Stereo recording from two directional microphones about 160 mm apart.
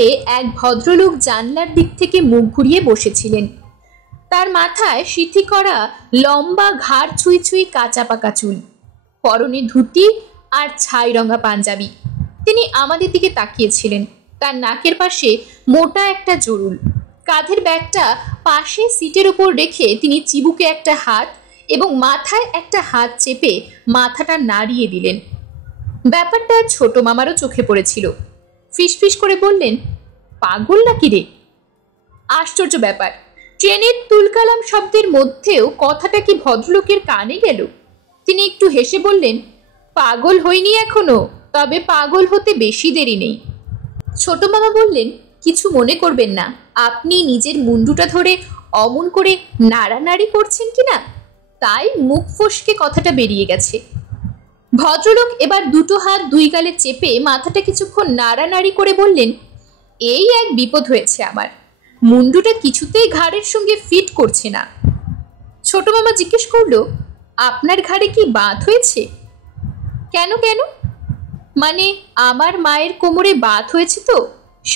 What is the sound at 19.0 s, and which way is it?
A woman's voice, 45° right (ahead or behind).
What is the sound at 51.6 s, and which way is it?
A woman's voice, 45° right (ahead or behind).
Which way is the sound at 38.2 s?
55° right (ahead or behind).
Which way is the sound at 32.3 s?
50° right (ahead or behind).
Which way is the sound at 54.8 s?
50° right (ahead or behind).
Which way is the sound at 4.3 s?
45° right (ahead or behind).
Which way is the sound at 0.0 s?
45° right (ahead or behind).